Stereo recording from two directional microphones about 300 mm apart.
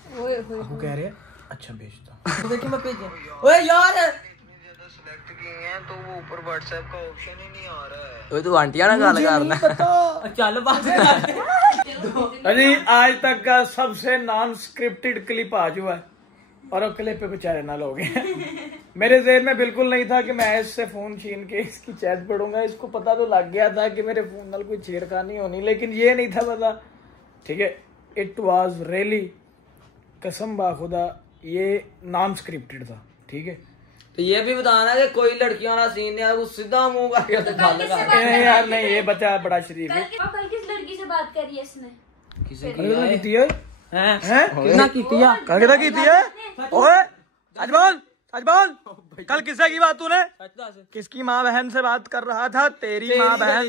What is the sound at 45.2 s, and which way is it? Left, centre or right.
A man's voice, centre.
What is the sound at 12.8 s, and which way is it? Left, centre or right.
Speech, centre.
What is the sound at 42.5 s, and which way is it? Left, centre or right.
Speech, left.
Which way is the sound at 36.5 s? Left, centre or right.
Centre.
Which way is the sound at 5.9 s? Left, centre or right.
Centre.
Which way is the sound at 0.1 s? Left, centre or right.
Centre.